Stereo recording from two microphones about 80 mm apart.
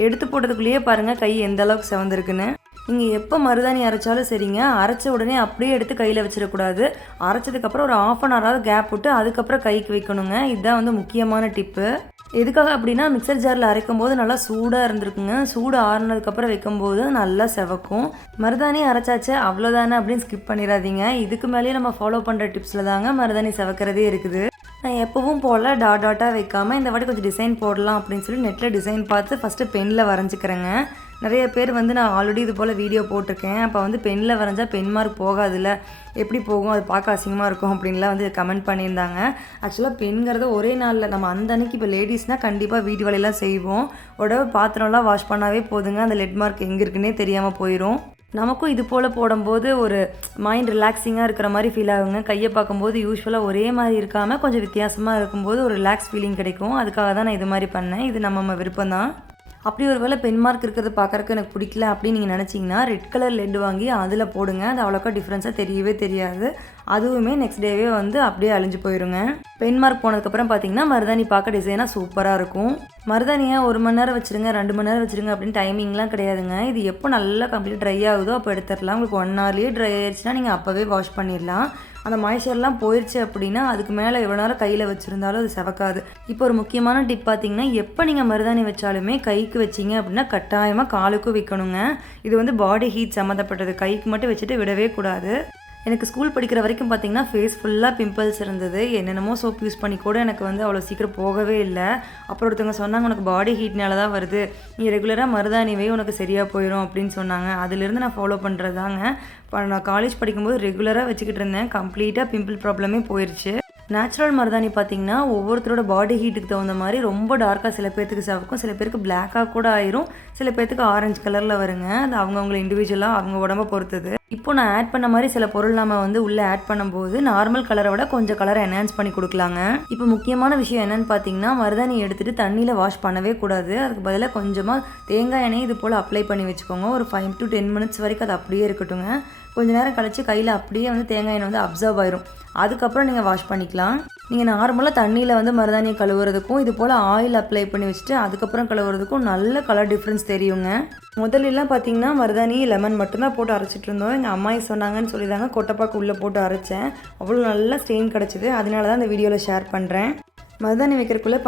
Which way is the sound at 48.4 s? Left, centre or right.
Centre.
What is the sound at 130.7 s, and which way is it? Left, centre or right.
A woman's voice, left.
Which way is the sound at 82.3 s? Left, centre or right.
Left.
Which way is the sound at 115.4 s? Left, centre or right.
Left.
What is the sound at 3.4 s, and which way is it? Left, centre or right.
A woman's voice, left.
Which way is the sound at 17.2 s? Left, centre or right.
Left.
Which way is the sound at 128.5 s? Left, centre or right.
Left.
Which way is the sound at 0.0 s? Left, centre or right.
Left.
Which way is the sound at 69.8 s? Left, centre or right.
Left.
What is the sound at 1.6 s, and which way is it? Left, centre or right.
A woman's voice, left.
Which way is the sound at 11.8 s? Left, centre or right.
Left.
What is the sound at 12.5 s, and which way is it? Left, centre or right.
A woman's voice, centre.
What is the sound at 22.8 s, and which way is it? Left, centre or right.
A woman's voice, left.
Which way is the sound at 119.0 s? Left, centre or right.
Left.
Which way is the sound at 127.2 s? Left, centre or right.
Centre.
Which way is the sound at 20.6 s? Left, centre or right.
Left.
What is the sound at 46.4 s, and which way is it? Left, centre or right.
A woman's voice, left.